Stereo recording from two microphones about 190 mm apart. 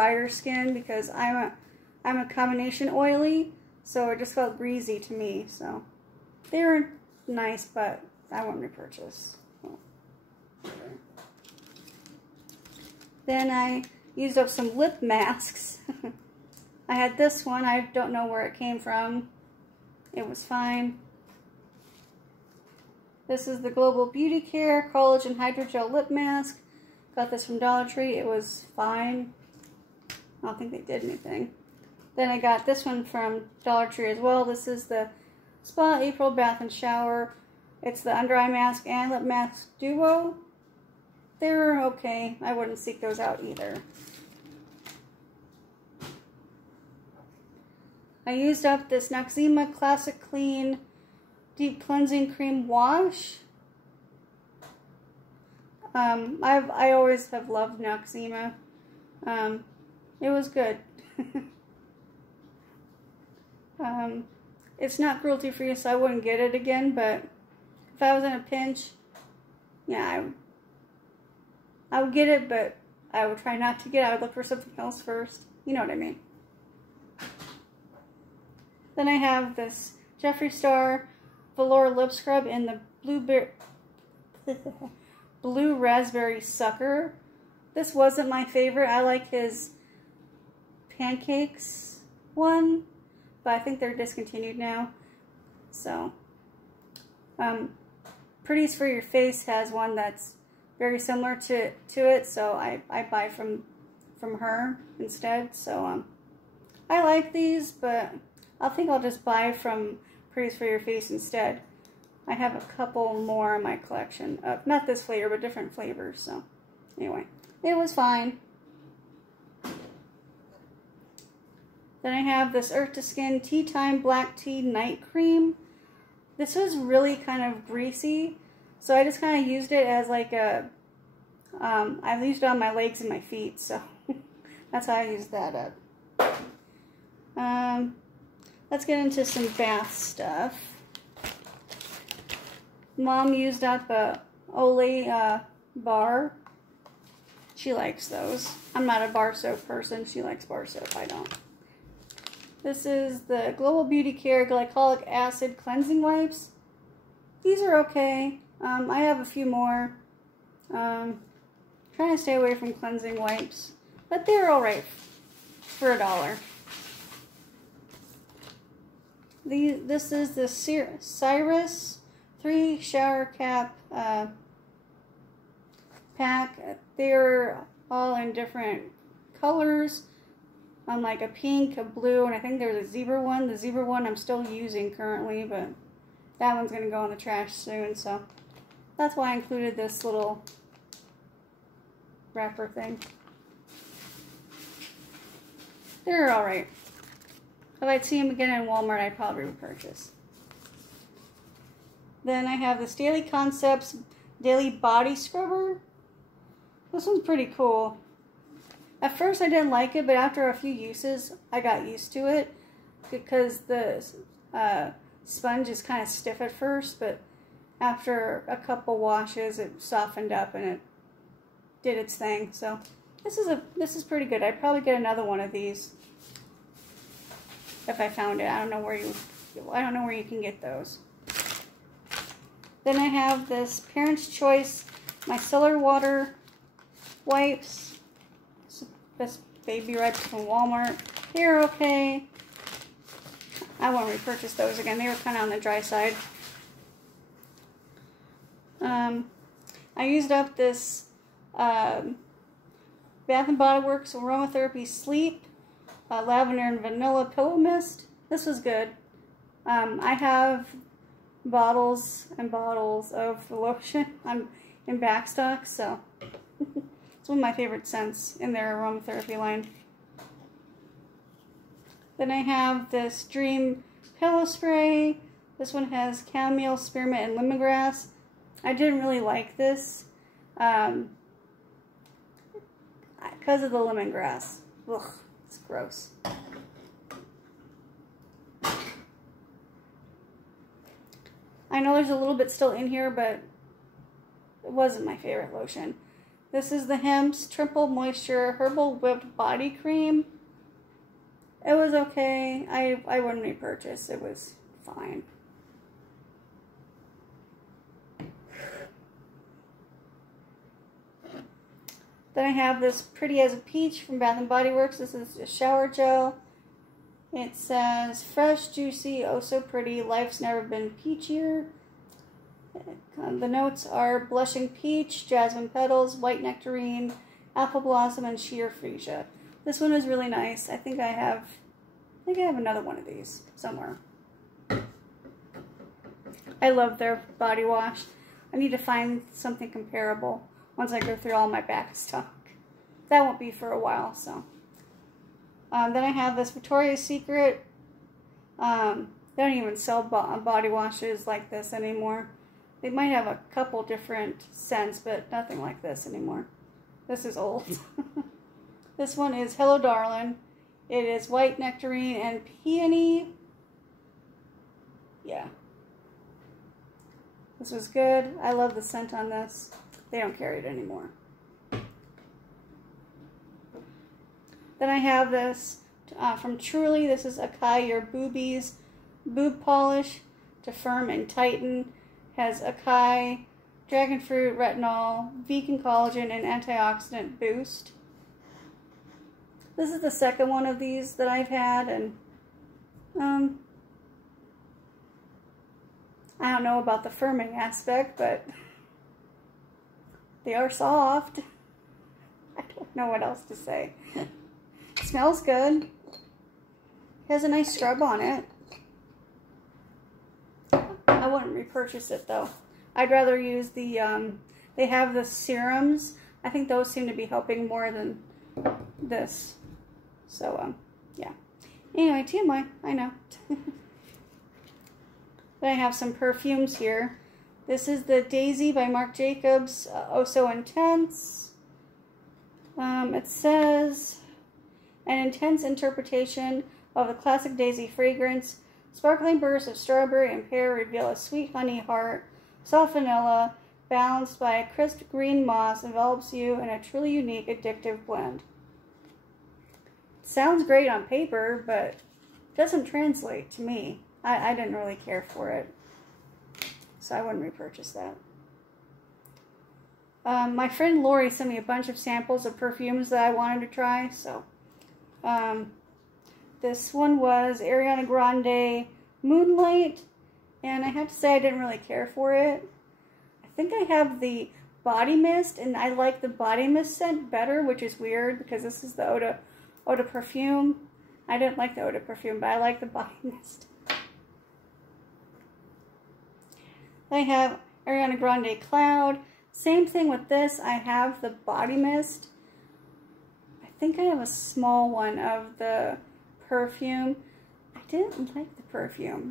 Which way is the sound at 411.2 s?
20° right (ahead or behind).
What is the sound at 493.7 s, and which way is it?
A woman's voice, 10° right (ahead or behind).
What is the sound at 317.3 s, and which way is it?
Speech, 10° right (ahead or behind).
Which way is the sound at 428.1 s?
5° right (ahead or behind).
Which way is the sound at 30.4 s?
10° right (ahead or behind).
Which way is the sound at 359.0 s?
5° right (ahead or behind).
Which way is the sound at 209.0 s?
5° right (ahead or behind).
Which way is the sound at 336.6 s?
10° right (ahead or behind).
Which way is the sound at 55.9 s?
10° right (ahead or behind).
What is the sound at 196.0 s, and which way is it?
A woman's voice, 5° right (ahead or behind).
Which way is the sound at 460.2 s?
Centre (ahead or behind).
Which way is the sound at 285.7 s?
10° right (ahead or behind).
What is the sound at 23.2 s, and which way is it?
A woman's voice, 15° right (ahead or behind).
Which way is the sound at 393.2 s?
10° right (ahead or behind).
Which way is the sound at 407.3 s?
15° right (ahead or behind).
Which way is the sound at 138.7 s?
5° left (ahead or behind).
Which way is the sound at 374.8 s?
10° right (ahead or behind).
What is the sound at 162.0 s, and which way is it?
Speech, 5° right (ahead or behind).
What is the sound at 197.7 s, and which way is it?
Speech, 5° right (ahead or behind).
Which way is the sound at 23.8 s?
10° right (ahead or behind).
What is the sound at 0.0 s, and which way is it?
A woman's voice, 10° right (ahead or behind).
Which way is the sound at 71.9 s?
10° right (ahead or behind).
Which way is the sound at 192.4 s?
5° right (ahead or behind).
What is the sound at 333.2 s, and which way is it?
Speech, 15° right (ahead or behind).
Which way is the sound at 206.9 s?
Centre (ahead or behind).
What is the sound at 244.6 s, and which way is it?
Speech, centre (ahead or behind).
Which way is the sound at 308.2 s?
50° right (ahead or behind).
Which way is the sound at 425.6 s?
5° right (ahead or behind).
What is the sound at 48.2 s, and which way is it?
A woman's voice, 10° right (ahead or behind).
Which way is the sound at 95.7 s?
10° right (ahead or behind).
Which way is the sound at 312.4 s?
10° right (ahead or behind).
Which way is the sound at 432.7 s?
5° right (ahead or behind).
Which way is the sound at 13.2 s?
10° right (ahead or behind).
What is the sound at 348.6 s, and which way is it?
Speech, 5° right (ahead or behind).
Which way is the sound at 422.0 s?
5° right (ahead or behind).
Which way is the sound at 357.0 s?
10° right (ahead or behind).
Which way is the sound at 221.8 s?
10° right (ahead or behind).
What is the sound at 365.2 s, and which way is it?
Speech, centre (ahead or behind).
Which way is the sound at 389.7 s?
10° right (ahead or behind).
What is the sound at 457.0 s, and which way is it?
A woman's voice, 15° right (ahead or behind).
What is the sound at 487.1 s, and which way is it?
A woman's voice, 5° right (ahead or behind).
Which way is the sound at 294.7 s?
10° right (ahead or behind).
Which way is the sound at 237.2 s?
Centre (ahead or behind).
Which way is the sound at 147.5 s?
Centre (ahead or behind).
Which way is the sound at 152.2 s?
5° right (ahead or behind).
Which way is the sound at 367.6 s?
10° right (ahead or behind).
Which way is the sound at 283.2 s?
10° right (ahead or behind).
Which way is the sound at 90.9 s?
10° right (ahead or behind).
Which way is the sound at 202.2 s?
Centre (ahead or behind).